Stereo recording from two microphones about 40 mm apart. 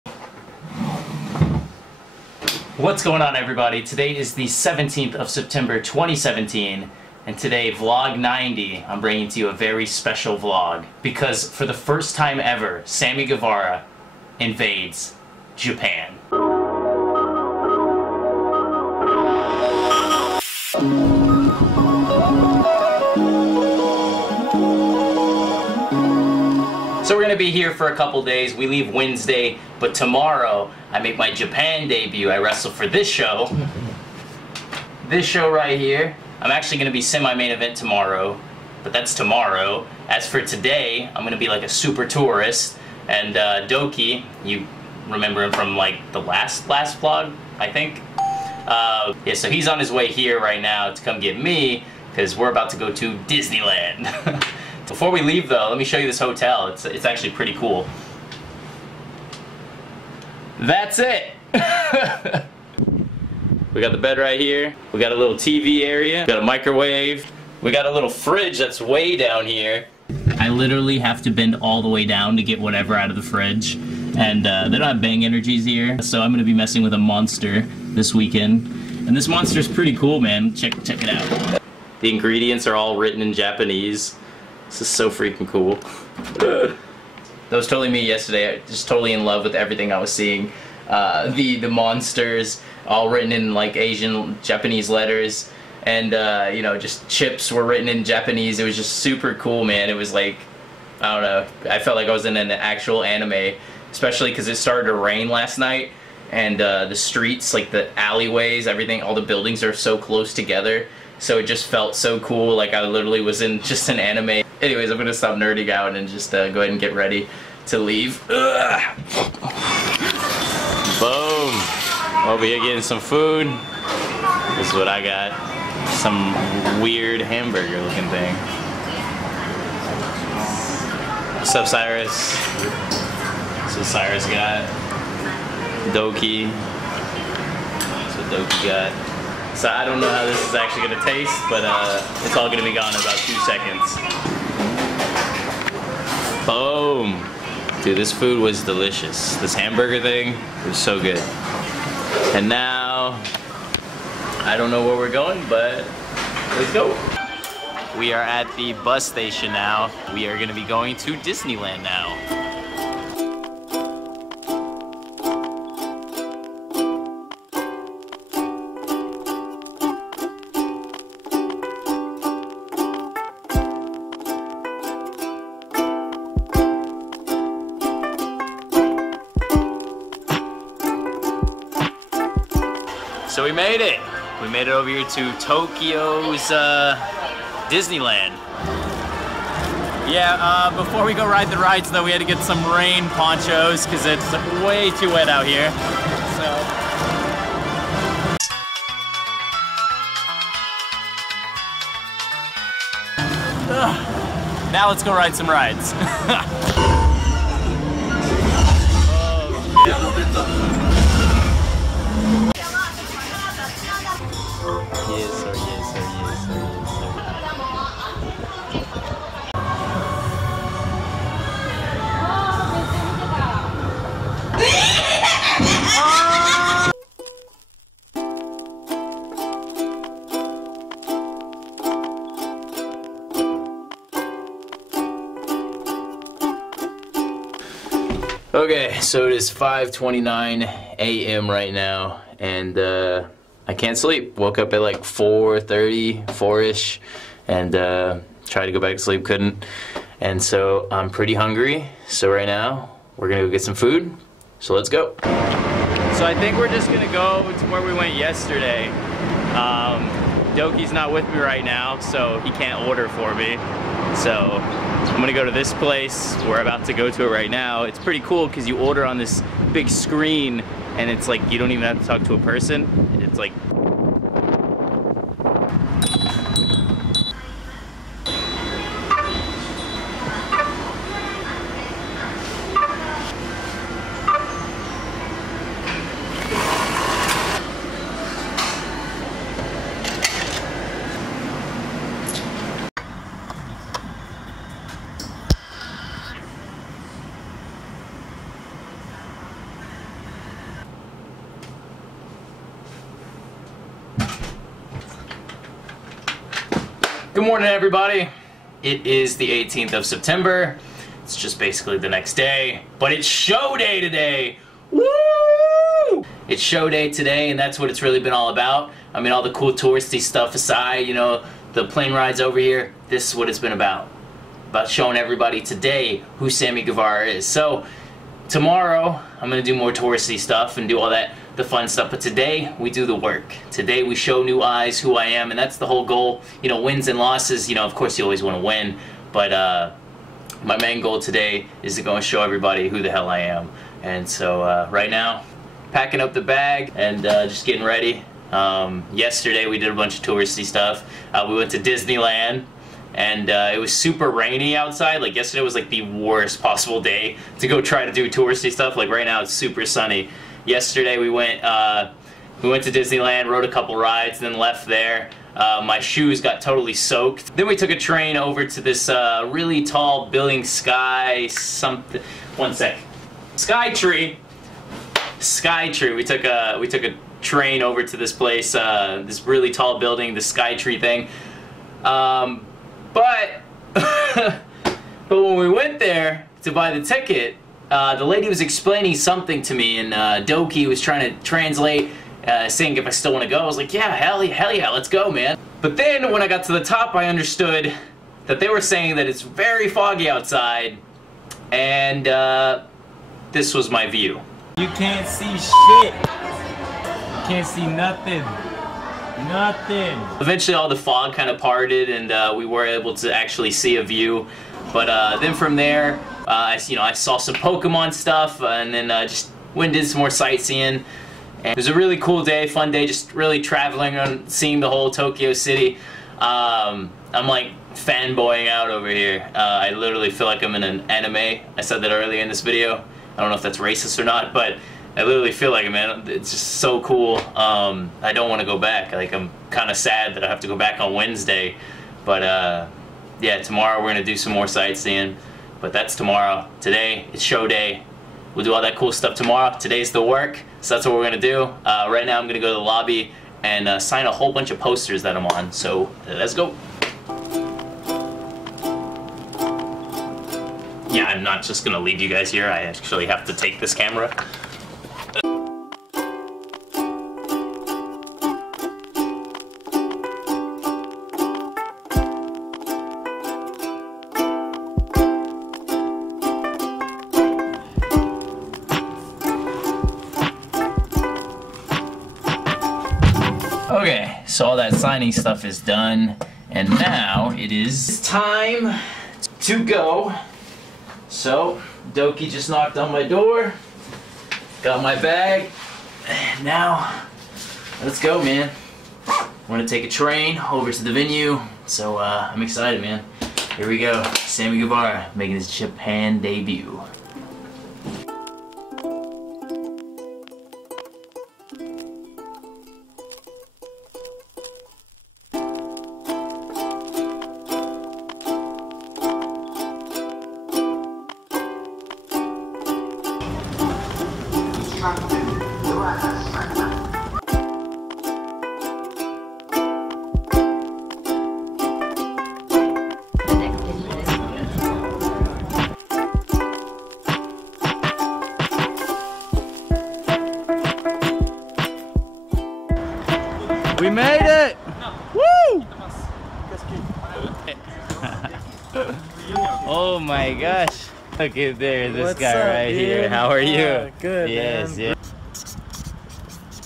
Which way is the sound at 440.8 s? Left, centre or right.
Centre.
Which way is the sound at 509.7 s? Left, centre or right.
Centre.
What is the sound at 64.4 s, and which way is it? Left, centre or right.
Speech, left.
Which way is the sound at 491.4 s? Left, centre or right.
Centre.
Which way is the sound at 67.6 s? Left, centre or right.
Centre.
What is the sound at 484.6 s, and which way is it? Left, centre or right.
Speech, centre.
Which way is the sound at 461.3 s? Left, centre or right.
Centre.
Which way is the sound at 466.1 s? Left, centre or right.
Centre.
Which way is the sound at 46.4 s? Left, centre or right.
Centre.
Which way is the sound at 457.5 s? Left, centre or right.
Centre.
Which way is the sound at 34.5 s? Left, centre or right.
Centre.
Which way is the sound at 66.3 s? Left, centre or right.
Centre.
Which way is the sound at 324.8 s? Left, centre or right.
Centre.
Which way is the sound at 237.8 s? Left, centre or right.
Centre.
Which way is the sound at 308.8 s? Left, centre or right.
Centre.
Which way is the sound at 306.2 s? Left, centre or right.
Centre.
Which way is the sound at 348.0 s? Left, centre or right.
Centre.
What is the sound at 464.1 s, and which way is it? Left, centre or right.
Speech, centre.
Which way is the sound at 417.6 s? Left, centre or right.
Centre.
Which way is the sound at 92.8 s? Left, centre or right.
Centre.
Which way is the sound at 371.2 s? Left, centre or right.
Centre.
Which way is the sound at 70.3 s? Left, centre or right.
Centre.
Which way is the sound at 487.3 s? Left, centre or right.
Centre.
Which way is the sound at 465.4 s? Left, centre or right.
Left.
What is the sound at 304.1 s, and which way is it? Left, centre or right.
Cupboard open or close, centre.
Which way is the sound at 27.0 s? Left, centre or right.
Centre.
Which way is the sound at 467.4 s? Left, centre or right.
Centre.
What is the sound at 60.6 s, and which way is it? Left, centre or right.
Speech, left.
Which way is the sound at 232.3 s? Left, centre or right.
Centre.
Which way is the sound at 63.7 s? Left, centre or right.
Centre.